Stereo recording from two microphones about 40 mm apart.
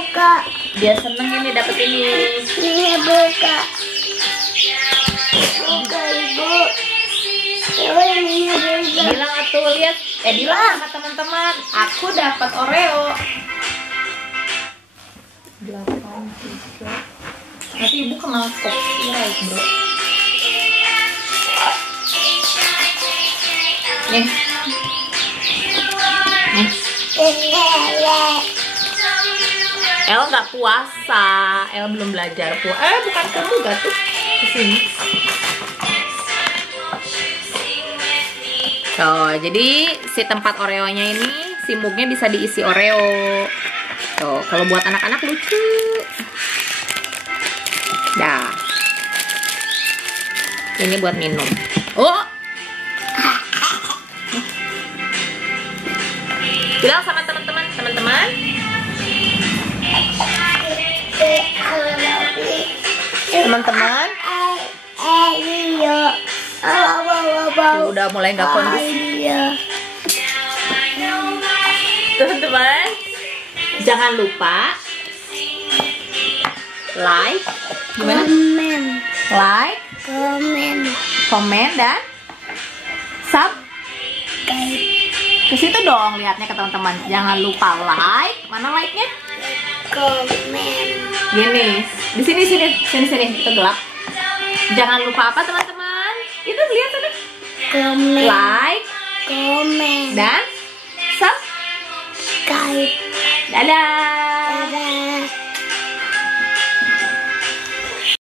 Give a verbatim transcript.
Buka. Dia seneng ini dapat ini. Iya buka. Buka ibu. Bilang atuh lihat. Eh bilang sama teman-teman. Aku dapat Oreo. Delapan tiga. Nanti ibu kenal kok. Iya bro. Nih. Nih. El nggak puasa, El belum belajar puasa. Eh bukan kamu gak tuh kesini. Tuh, jadi si tempat Oreonya ini, si mugnya bisa diisi Oreo. Tuh, kalau buat anak-anak lucu. Dah. Ini buat minum. Oh. Bilang sama teman-teman, teman-teman. Teman-teman. Udah mulai nggak kondusif. Teman-teman, jangan lupa like, gimana? Comment. Like, comment, comment dan sub. Ke situ dong lihatnya ke teman-teman. Jangan lupa like. Mana like-nya? Komen. Gini. Di sini sini sini sini itu gelap. Jangan lupa apa teman-teman? Itu lihat tadi. Komen. Like, komen dan subscribe. Dadah. Dadah.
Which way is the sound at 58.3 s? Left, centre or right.
Centre.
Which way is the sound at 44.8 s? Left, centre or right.
Centre.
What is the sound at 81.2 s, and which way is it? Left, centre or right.
Speech, right.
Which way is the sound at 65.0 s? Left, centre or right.
Centre.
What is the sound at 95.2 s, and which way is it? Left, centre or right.
Speech, right.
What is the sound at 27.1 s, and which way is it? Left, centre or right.
Music, left.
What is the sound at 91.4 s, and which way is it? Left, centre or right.
Speech, right.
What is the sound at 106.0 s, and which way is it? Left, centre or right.
Music, centre.